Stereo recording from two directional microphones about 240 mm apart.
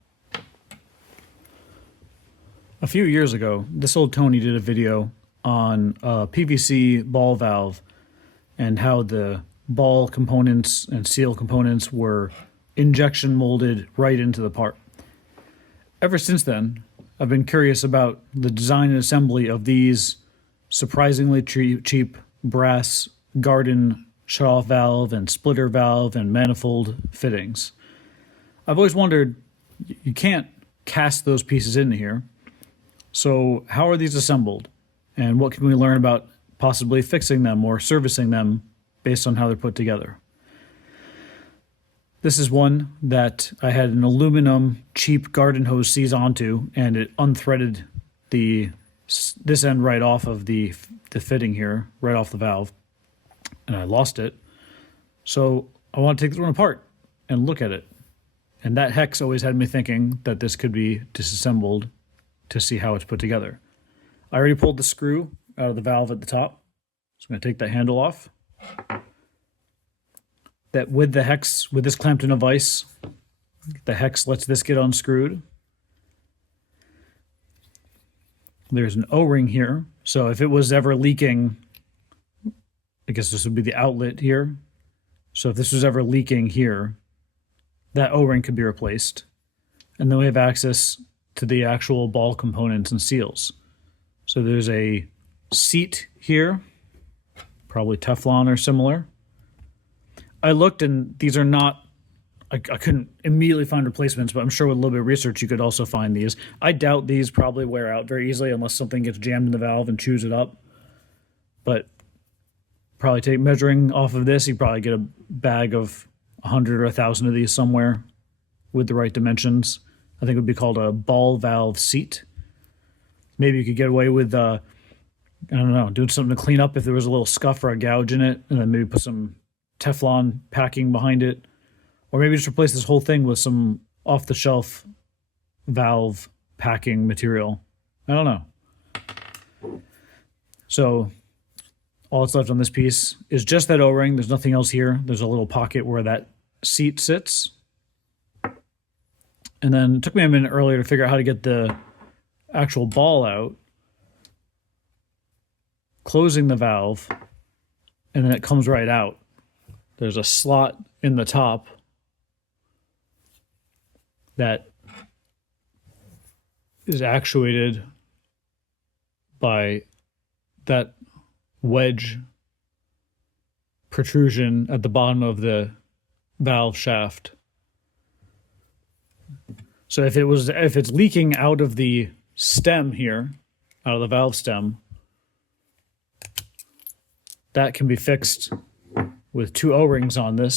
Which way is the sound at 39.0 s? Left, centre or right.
Left.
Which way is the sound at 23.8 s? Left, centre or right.
Left.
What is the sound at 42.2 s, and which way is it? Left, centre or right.
Speech, left.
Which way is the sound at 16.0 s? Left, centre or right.
Left.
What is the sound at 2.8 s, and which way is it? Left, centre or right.
Speech, left.